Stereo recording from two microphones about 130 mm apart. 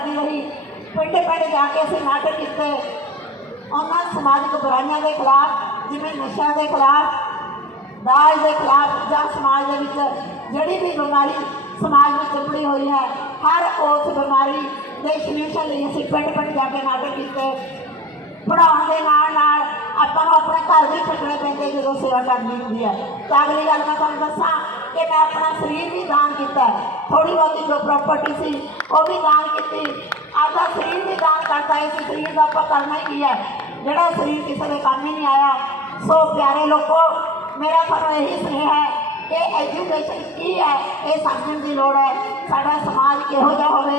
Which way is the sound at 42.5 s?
25° left (ahead or behind).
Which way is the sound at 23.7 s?
20° left (ahead or behind).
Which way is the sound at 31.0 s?
15° left (ahead or behind).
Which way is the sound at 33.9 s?
20° left (ahead or behind).